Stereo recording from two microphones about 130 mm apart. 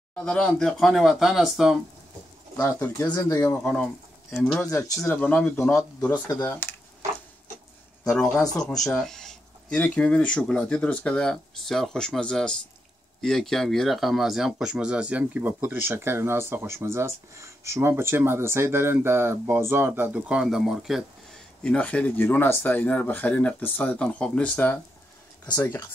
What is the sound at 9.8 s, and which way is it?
Speech, 10° left (ahead or behind).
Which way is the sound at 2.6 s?
25° left (ahead or behind).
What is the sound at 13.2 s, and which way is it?
Speech, 5° left (ahead or behind).